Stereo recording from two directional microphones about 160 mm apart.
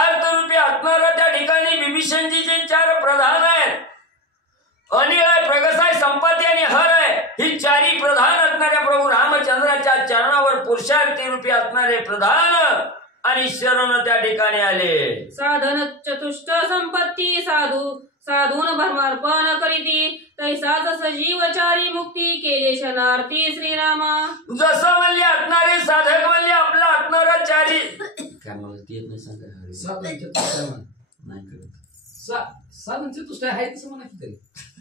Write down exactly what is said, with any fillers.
अर्थरूपी असणाऱ्या त्या ठिकाणी विभीषणजीचे चार प्रधान आहेत. अनिल आहे, प्रगस आहे, संपत्ती आणि हर आहे. ही चारी प्रधान असणाऱ्या प्रभू रामचंद्राच्या चरणावर पुरुषार्थी रूपी असणारे प्रधान आणि शरण त्या ठिकाणी आले. साधन चतुष्ट संपत्ती साधू साधून भर्मार्पण करीती तैसाच सजीवचारी मुक्ती केले शरणार्थी श्रीरामा. जसं म्हणले असणारे साधक म्हणले आपला असणारा चारी काय मला ते येत नाही सांगा. साधन चतुष्ट नाही करत साधन चतुष्ट आहे तसं म्हणा की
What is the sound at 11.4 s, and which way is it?
A man's voice, 20° left (ahead or behind).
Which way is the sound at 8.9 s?
25° left (ahead or behind).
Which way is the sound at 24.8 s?
20° left (ahead or behind).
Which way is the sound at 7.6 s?
20° left (ahead or behind).